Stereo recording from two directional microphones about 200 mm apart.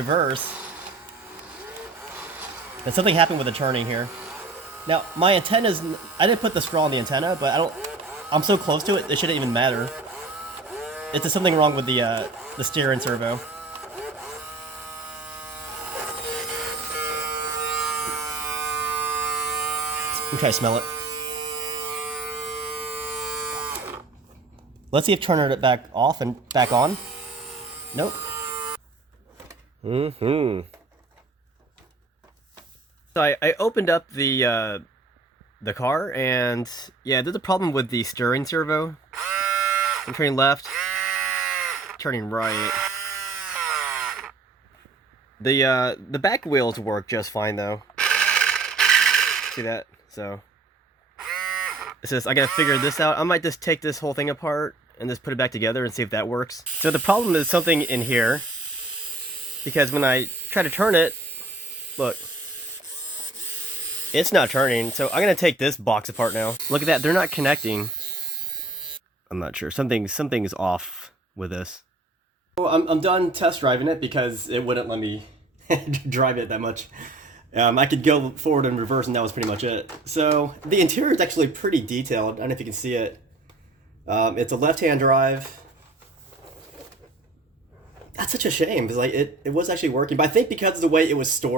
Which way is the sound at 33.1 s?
15° left (ahead or behind).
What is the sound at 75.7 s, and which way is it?
Speech, 40° right (ahead or behind).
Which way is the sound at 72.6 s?
25° right (ahead or behind).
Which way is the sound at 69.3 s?
5° right (ahead or behind).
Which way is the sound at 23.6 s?
10° right (ahead or behind).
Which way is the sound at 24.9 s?
25° right (ahead or behind).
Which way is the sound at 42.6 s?
Centre (ahead or behind).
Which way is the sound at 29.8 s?
30° right (ahead or behind).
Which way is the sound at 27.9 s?
15° right (ahead or behind).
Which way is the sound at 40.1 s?
15° left (ahead or behind).